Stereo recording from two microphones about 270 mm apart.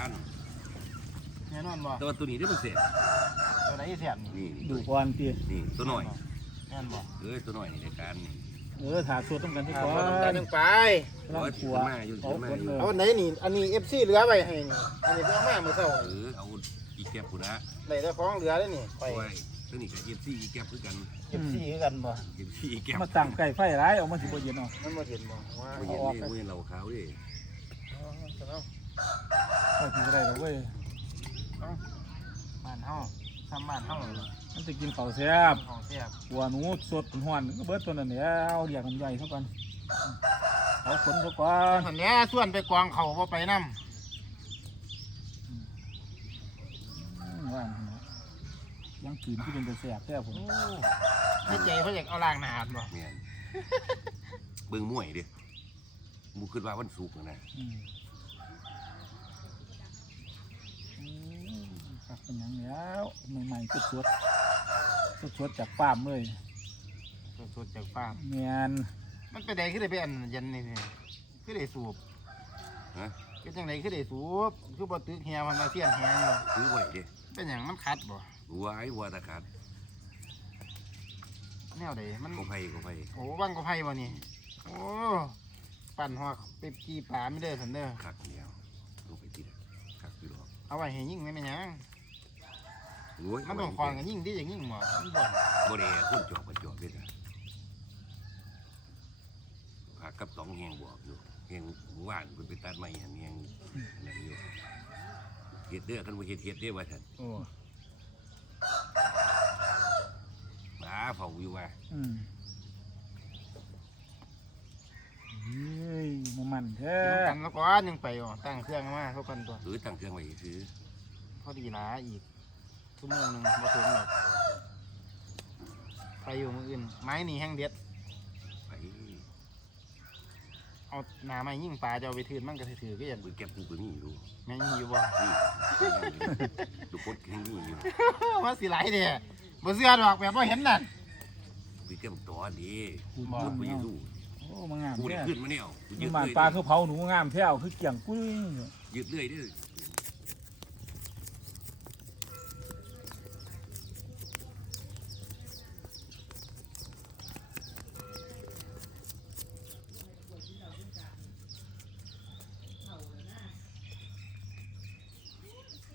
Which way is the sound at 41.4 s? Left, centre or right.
Centre.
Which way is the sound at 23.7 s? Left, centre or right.
Centre.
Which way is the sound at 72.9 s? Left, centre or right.
Centre.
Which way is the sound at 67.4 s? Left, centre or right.
Centre.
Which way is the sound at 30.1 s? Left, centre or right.
Centre.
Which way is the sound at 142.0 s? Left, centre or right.
Centre.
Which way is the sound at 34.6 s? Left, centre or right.
Centre.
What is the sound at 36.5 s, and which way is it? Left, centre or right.
Speech, centre.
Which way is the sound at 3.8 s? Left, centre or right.
Centre.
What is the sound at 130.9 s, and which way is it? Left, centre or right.
Speech, centre.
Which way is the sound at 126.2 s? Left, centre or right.
Centre.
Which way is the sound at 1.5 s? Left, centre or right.
Centre.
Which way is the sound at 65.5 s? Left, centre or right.
Centre.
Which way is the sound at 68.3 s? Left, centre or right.
Centre.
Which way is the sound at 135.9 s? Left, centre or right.
Centre.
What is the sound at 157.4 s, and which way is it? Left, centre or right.
Horse, centre.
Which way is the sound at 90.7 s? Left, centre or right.
Centre.